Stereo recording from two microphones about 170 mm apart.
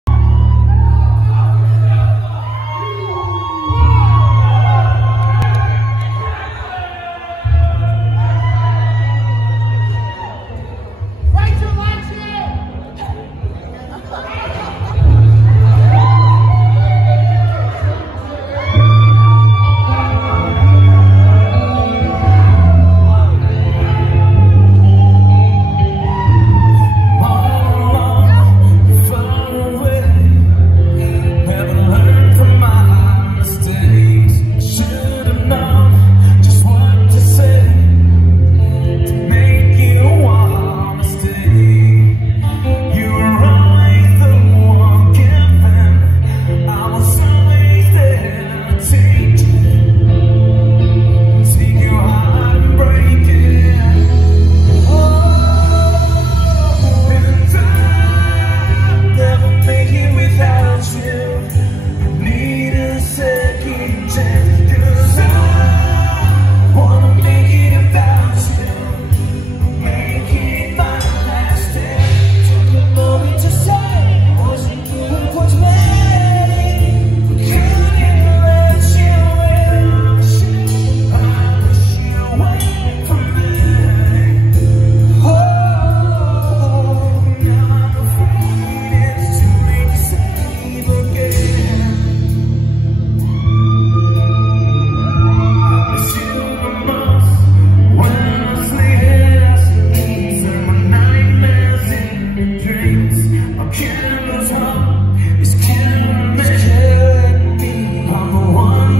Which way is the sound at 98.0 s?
55° left (ahead or behind).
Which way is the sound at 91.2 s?
35° left (ahead or behind).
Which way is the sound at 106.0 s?
70° left (ahead or behind).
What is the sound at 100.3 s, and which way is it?
Music, 50° left (ahead or behind).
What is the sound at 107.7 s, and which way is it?
Music, 35° left (ahead or behind).